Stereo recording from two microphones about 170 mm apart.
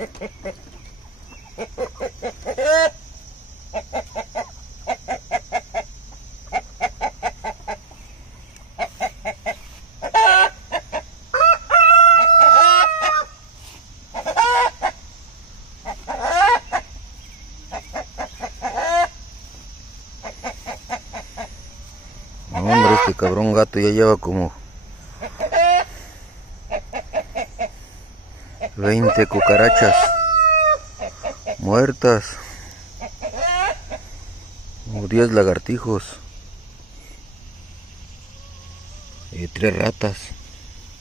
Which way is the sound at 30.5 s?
45° right (ahead or behind).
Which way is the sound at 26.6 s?
50° right (ahead or behind).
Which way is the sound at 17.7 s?
10° left (ahead or behind).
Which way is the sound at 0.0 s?
45° left (ahead or behind).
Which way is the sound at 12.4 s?
55° left (ahead or behind).